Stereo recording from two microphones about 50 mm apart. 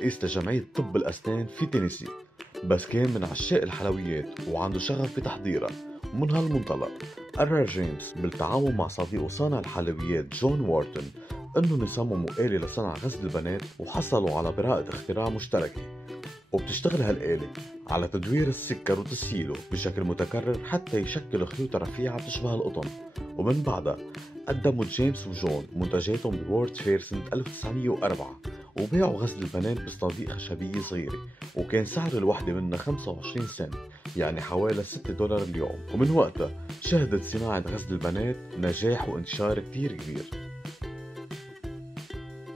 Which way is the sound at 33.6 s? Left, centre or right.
Left.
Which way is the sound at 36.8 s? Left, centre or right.
Left.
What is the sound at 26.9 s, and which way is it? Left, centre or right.
Speech, left.